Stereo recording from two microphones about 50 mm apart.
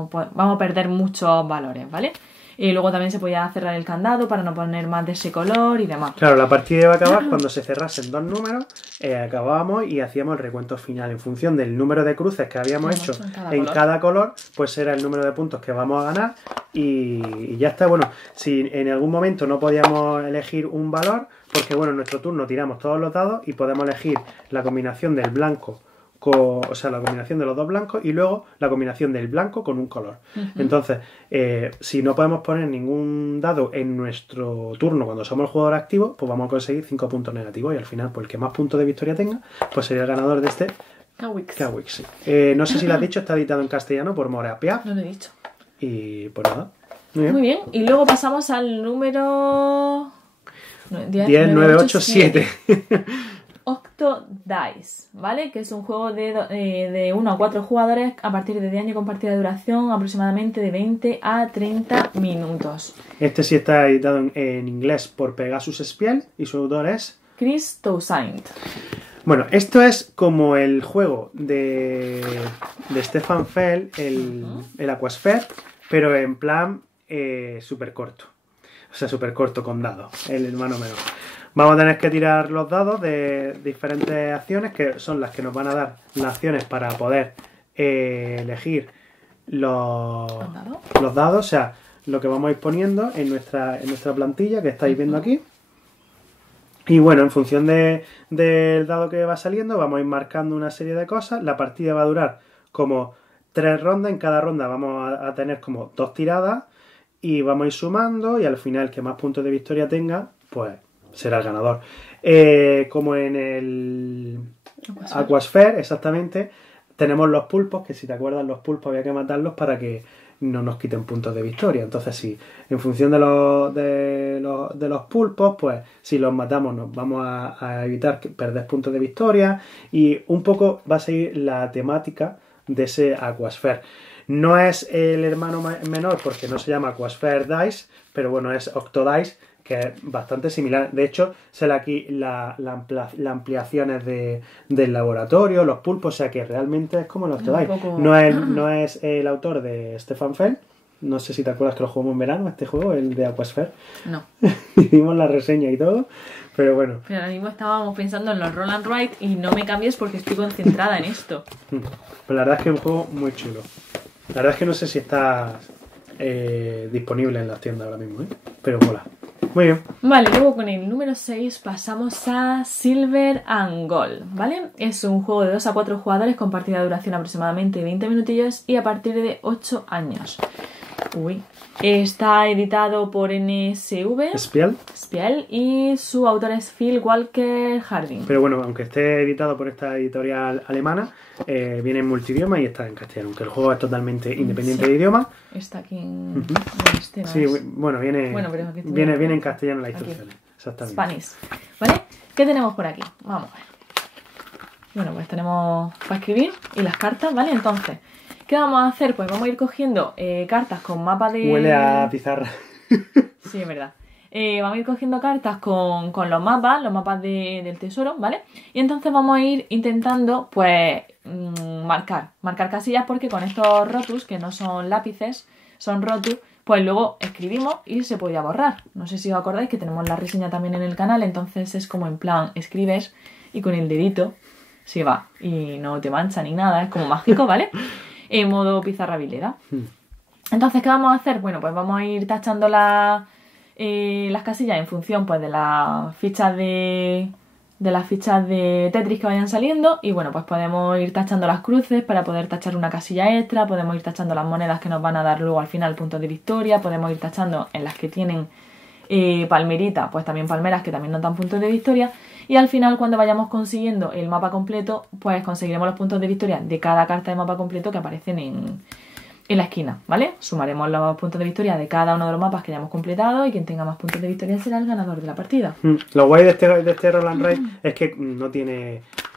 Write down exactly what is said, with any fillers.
pues vamos a perder muchos valores, ¿vale? Y luego también se podía cerrar el candado para no poner más de ese color y demás. Claro, la partida iba a acabar cuando se cerrasen dos números, eh, acabábamos y hacíamos el recuento final. En función del número de cruces que habíamos hecho en cada, en cada color, pues era el número de puntos que vamos a ganar y, y ya está. Bueno, si en algún momento no podíamos elegir un valor, porque bueno, en nuestro turno tiramos todos los dados y podemos elegir la combinación del blanco Con, o sea, la combinación de los dos blancos y luego la combinación del blanco con un color. Uh-huh. Entonces, eh, si no podemos poner ningún dado en nuestro turno cuando somos el jugador activo, pues vamos a conseguir cinco puntos negativos y al final, pues el que más puntos de victoria tenga, pues sería el ganador de este Kawix. Kawix, sí. Eh, no sé si lo has dicho, está editado en castellano por Morea Piaf. No lo he dicho. Y pues nada. Muy bien. Muy bien. Y luego pasamos al número diez, nueve, ocho, siete. Octodice, ¿vale? Que es un juego de, eh, de uno a cuatro jugadores a partir de diez años con partida de duración aproximadamente de veinte a treinta minutos. Este sí está editado en, en inglés por Pegasus Spiel y su autor es Chris Toussaint. Bueno, esto es como el juego de, de Stefan Feld, el, uh-huh. el Aquasphere, pero en plan eh, súper corto. O sea, súper corto con dados, el hermano menor. Vamos a tener que tirar los dados de diferentes acciones, que son las que nos van a dar las acciones para poder eh, elegir los, ¿Los, dados? los dados, o sea, lo que vamos a ir poniendo en nuestra, en nuestra plantilla que estáis viendo aquí. Y bueno, en función de, del dado que va saliendo, vamos a ir marcando una serie de cosas. La partida va a durar como tres rondas, en cada ronda vamos a, a tener como dos tiradas y vamos a ir sumando y al final el que más puntos de victoria tenga, pues será el ganador. Eh, como en el Aquasphere. Aquasphere, exactamente, tenemos los pulpos, que si te acuerdas, los pulpos había que matarlos para que no nos quiten puntos de victoria. Entonces, sí, en función de los, de los, de los pulpos, pues si los matamos nos vamos a, a evitar perder puntos de victoria y un poco va a seguir la temática de ese Aquasphere. No es el hermano menor porque no se llama Aquasphere Dice, pero bueno, es Octodice, que es bastante similar. De hecho, sale aquí la, la, amplia, las ampliaciones de, del laboratorio, los pulpos, o sea que realmente es como el Octodice. Poco... No, es, no es el autor de Stefan Feld. No sé si te acuerdas que lo jugamos en verano, este juego, el de Aquasphere. No. Hicimos la reseña y todo, pero bueno. Pero ahora mismo estábamos pensando en los Roll and Write y no me cambies porque estoy concentrada en esto. Pues la verdad es que es un juego muy chulo. La verdad es que no sé si está eh, disponible en las tiendas ahora mismo, ¿eh? Pero mola. Muy bien. Vale, luego con el número seis pasamos a Silver and Gold, ¿vale? Es un juego de dos a cuatro jugadores con partida de duración aproximadamente veinte minutillos y a partir de ocho años. Uy. Está editado por N S V Spiel. Spiel y su autor es Phil Walker Harding. Pero bueno, aunque esté editado por esta editorial alemana, eh, viene en multidioma y está en castellano, aunque el juego es totalmente independiente sí. de idioma. Está aquí en, uh-huh. en este. No sí, es... bueno, viene, bueno, pero aquí viene, viene en castellano la instrucción. Exactamente. Spanish. ¿Vale? ¿Qué tenemos por aquí? Vamos a ver. Bueno, pues tenemos para escribir y las cartas, ¿vale? Entonces, ¿qué vamos a hacer? Pues vamos a ir cogiendo eh, cartas con mapa de... Huele a pizarra. Sí, es verdad. Eh, vamos a ir cogiendo cartas con, con los mapas, los mapas de, del tesoro, ¿vale? Y entonces vamos a ir intentando, pues, mmm, marcar. Marcar casillas porque con estos rotus, que no son lápices, son rotus, pues luego escribimos y se podía borrar. No sé si os acordáis que tenemos la reseña también en el canal, entonces es como en plan, escribes y con el dedito se va y no te mancha ni nada, es como mágico, ¿vale? En modo pizarra vilera. Entonces, ¿qué vamos a hacer? Bueno, pues vamos a ir tachando la, eh, las casillas en función pues de las fichas de, de las fichas de Tetris que vayan saliendo. Y bueno, pues podemos ir tachando las cruces para poder tachar una casilla extra. Podemos ir tachando las monedas que nos van a dar luego al final puntos de victoria. Podemos ir tachando en las que tienen eh, palmerita, pues también palmeras que también nos dan puntos de victoria. Y al final, cuando vayamos consiguiendo el mapa completo, pues conseguiremos los puntos de victoria de cada carta de mapa completo que aparecen en, en la esquina, ¿vale? Sumaremos los puntos de victoria de cada uno de los mapas que hayamos completado y quien tenga más puntos de victoria será el ganador de la partida. Lo guay de este, de este Roll and Write es que no tiene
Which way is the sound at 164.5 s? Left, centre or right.
Centre.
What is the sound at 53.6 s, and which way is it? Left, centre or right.
A woman's voice, right.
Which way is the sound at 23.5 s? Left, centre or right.
Centre.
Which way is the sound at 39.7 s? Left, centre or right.
Centre.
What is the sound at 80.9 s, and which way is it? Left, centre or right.
Speech, right.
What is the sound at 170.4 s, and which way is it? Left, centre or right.
A woman's voice, right.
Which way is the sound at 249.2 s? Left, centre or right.
Centre.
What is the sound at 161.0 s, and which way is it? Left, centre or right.
A woman's voice, centre.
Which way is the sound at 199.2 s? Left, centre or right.
Left.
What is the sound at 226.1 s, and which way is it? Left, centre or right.
Speech, centre.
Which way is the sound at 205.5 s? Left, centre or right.
Right.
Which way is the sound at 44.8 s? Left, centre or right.
Centre.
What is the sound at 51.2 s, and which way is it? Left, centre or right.
Speech, centre.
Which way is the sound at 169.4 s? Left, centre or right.
Left.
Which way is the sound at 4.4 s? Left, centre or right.
Centre.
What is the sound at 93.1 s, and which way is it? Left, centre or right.
Speech, centre.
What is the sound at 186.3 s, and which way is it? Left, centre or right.
Speech, right.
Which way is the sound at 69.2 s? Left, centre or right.
Centre.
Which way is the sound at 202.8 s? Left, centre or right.
Centre.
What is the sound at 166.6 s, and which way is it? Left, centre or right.
Speech, centre.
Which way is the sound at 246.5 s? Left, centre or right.
Centre.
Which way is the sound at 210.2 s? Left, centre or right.
Centre.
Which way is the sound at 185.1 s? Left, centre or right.
Centre.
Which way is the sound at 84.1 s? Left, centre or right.
Centre.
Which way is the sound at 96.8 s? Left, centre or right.
Centre.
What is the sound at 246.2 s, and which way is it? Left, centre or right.
A woman's voice, right.